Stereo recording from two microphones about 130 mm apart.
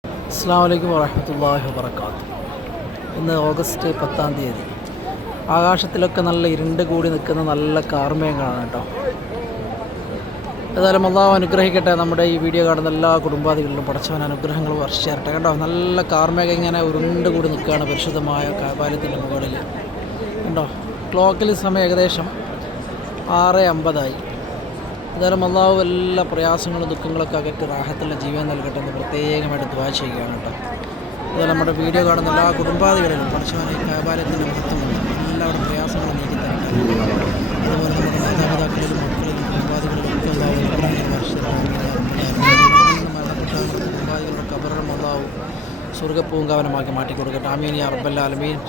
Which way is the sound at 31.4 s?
45° left (ahead or behind).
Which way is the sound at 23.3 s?
30° left (ahead or behind).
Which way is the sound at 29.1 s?
55° left (ahead or behind).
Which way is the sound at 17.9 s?
45° left (ahead or behind).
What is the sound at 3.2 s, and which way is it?
Speech, 20° left (ahead or behind).